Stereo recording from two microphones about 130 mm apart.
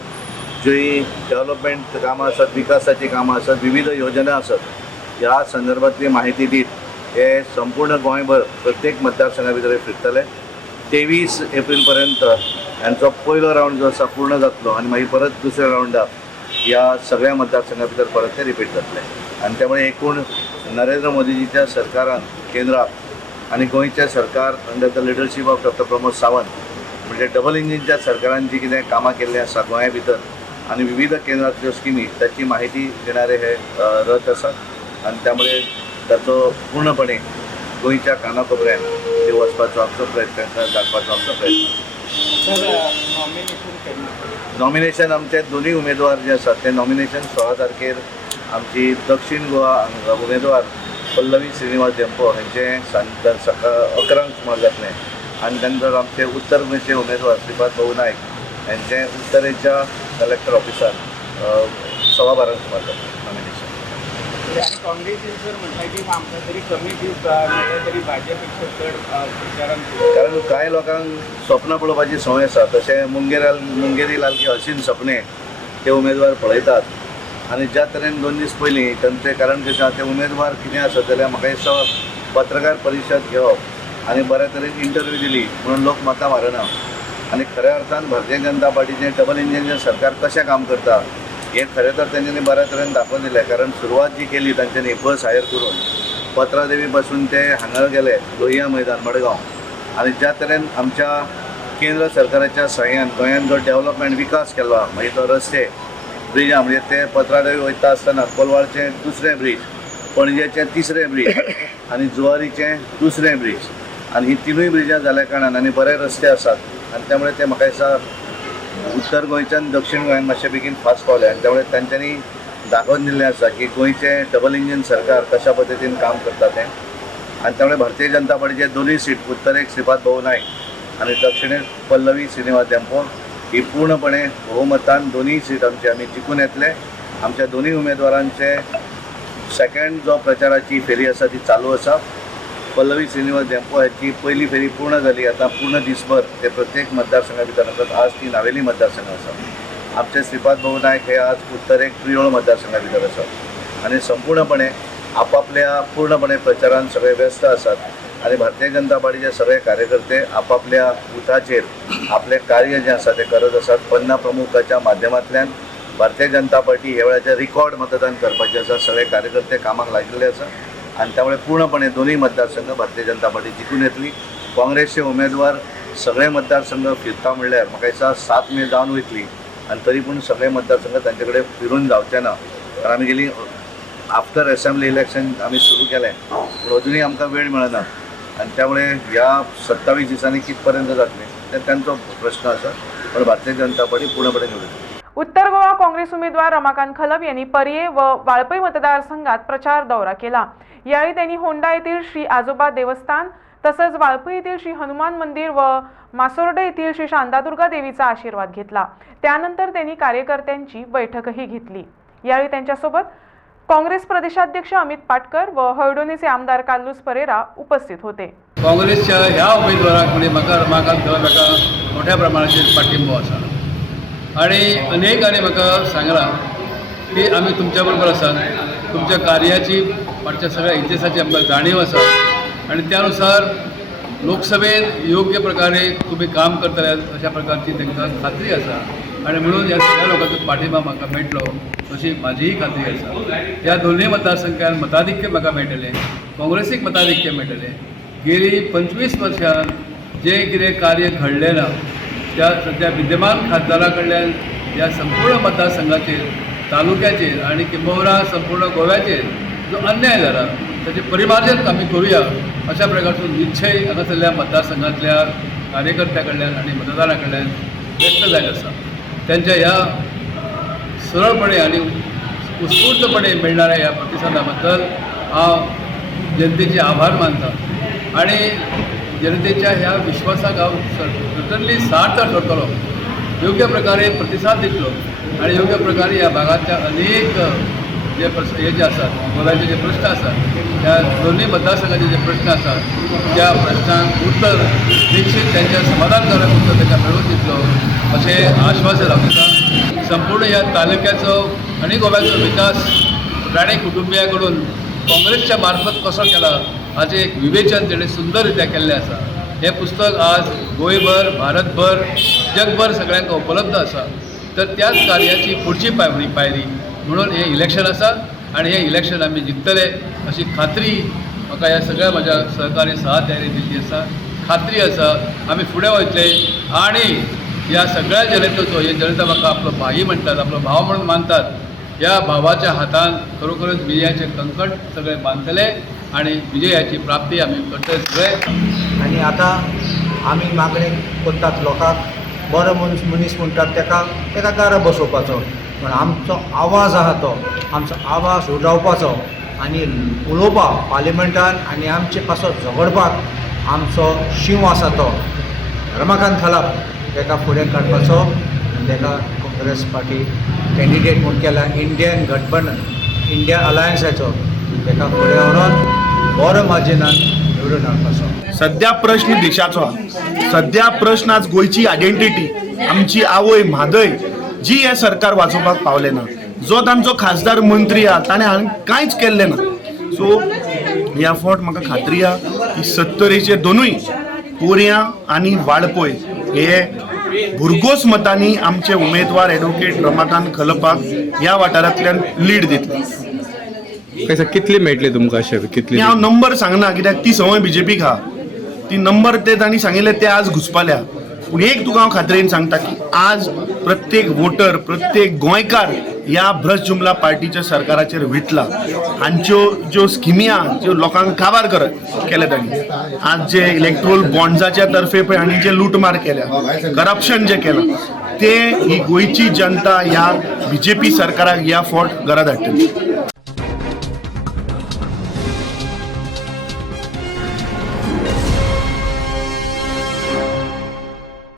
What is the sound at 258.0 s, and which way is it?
A man's voice, 15° right (ahead or behind).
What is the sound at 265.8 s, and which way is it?
Speech, 15° right (ahead or behind).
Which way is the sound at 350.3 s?
25° right (ahead or behind).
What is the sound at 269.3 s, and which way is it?
Speech, 15° right (ahead or behind).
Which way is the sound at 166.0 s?
10° left (ahead or behind).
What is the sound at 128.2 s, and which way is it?
Speech, 20° left (ahead or behind).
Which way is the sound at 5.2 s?
20° left (ahead or behind).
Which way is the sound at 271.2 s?
20° right (ahead or behind).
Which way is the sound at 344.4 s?
25° right (ahead or behind).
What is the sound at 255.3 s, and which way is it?
A man's voice, 15° right (ahead or behind).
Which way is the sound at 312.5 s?
10° right (ahead or behind).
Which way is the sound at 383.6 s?
5° right (ahead or behind).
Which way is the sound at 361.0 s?
20° right (ahead or behind).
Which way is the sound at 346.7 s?
25° right (ahead or behind).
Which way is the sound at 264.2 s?
15° right (ahead or behind).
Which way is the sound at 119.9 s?
10° left (ahead or behind).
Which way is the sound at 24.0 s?
15° left (ahead or behind).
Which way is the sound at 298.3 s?
10° right (ahead or behind).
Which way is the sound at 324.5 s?
10° right (ahead or behind).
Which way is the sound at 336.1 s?
10° right (ahead or behind).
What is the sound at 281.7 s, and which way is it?
A man's voice, 25° right (ahead or behind).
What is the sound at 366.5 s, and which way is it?
A man's voice, 25° right (ahead or behind).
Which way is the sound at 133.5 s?
10° left (ahead or behind).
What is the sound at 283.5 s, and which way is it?
Speech, 15° right (ahead or behind).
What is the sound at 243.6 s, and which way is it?
A man's voice, 15° right (ahead or behind).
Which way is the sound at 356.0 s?
20° right (ahead or behind).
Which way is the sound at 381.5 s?
5° right (ahead or behind).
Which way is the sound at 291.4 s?
15° right (ahead or behind).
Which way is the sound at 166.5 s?
20° left (ahead or behind).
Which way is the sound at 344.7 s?
Centre (ahead or behind).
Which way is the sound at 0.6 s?
10° left (ahead or behind).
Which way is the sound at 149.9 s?
10° left (ahead or behind).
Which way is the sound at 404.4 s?
Centre (ahead or behind).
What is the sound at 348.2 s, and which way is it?
A man's voice, centre (ahead or behind).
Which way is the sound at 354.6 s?
25° right (ahead or behind).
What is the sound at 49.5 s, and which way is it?
Speech, 25° left (ahead or behind).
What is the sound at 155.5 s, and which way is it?
Speech, 10° left (ahead or behind).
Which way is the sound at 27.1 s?
15° left (ahead or behind).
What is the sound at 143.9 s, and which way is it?
Speech, 10° left (ahead or behind).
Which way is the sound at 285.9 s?
20° right (ahead or behind).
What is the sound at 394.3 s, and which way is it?
A man's voice, 5° right (ahead or behind).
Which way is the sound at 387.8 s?
15° right (ahead or behind).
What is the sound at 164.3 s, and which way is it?
Speech, 25° left (ahead or behind).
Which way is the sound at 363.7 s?
25° right (ahead or behind).